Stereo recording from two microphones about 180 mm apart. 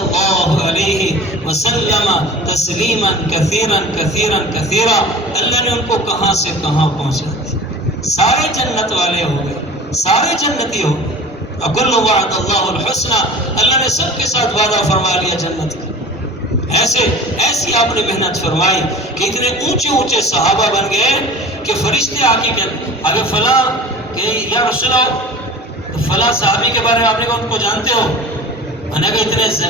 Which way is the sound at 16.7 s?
35° left (ahead or behind).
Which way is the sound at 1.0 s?
35° left (ahead or behind).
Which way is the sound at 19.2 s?
35° left (ahead or behind).